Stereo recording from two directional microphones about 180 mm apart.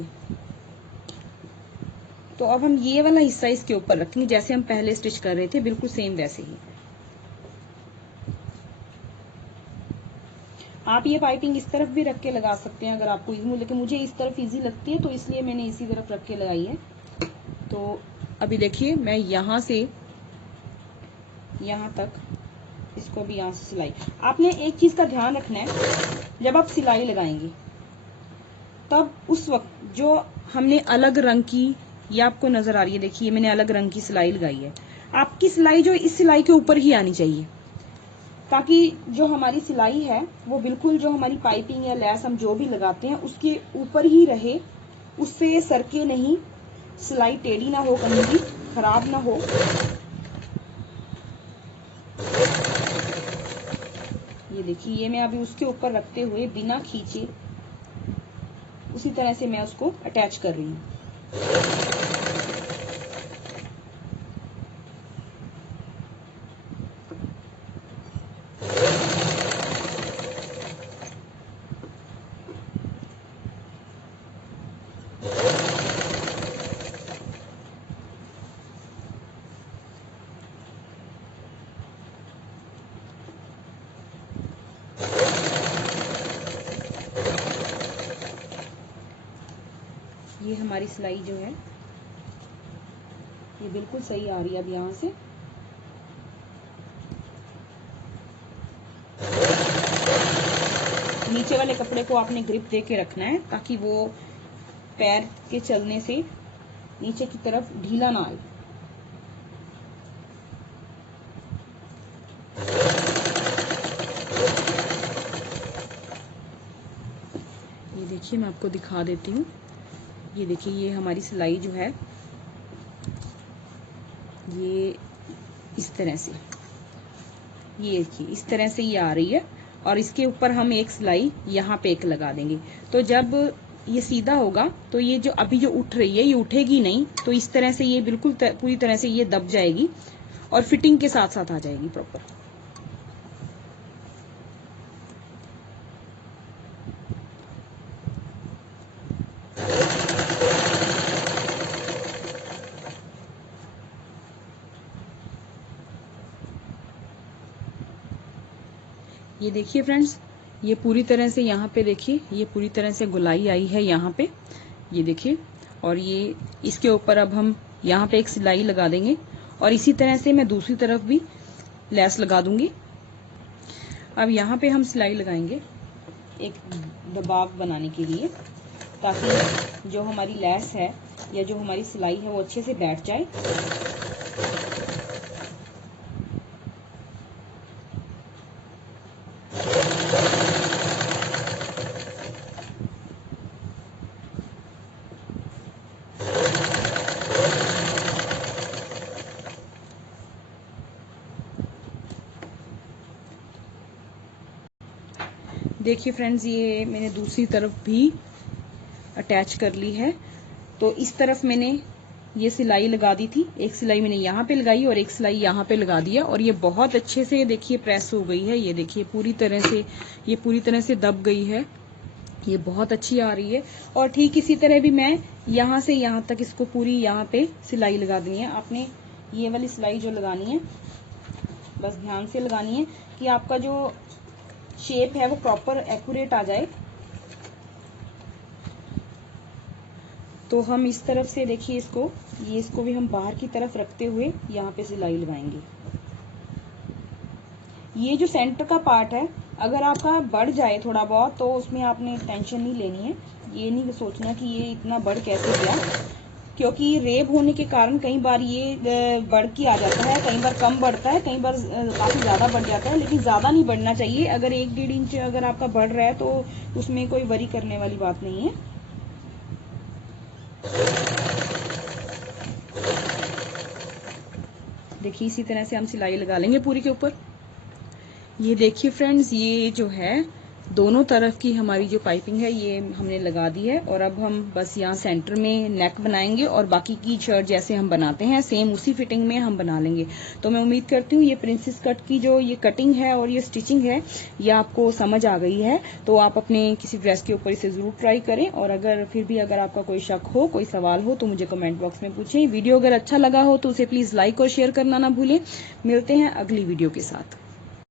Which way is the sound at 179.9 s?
40° left (ahead or behind).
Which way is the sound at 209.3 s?
55° left (ahead or behind).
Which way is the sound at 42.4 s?
45° left (ahead or behind).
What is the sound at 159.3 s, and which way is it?
Speech, 65° left (ahead or behind).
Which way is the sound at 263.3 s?
35° left (ahead or behind).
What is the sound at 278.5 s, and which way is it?
A woman's voice, 65° left (ahead or behind).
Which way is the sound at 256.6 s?
45° left (ahead or behind).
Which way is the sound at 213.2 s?
50° left (ahead or behind).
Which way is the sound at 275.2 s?
50° left (ahead or behind).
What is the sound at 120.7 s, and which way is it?
A woman's voice, 60° left (ahead or behind).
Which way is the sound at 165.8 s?
70° left (ahead or behind).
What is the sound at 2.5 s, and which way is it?
A woman's voice, 55° left (ahead or behind).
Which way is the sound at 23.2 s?
55° left (ahead or behind).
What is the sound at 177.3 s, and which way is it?
Speech, 45° left (ahead or behind).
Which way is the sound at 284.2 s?
50° left (ahead or behind).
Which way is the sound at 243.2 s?
45° left (ahead or behind).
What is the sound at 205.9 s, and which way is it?
Speech, 65° left (ahead or behind).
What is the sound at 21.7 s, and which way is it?
A woman's voice, 55° left (ahead or behind).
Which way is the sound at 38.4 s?
55° left (ahead or behind).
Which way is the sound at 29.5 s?
50° left (ahead or behind).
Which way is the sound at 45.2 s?
50° left (ahead or behind).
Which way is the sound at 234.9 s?
40° left (ahead or behind).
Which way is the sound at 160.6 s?
60° left (ahead or behind).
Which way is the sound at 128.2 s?
50° left (ahead or behind).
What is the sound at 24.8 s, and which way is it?
A woman's voice, 45° left (ahead or behind).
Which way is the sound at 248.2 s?
40° left (ahead or behind).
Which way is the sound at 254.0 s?
40° left (ahead or behind).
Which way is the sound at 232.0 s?
40° left (ahead or behind).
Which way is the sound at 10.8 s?
50° left (ahead or behind).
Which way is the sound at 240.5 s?
55° left (ahead or behind).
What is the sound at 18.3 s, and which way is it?
A woman's voice, 70° left (ahead or behind).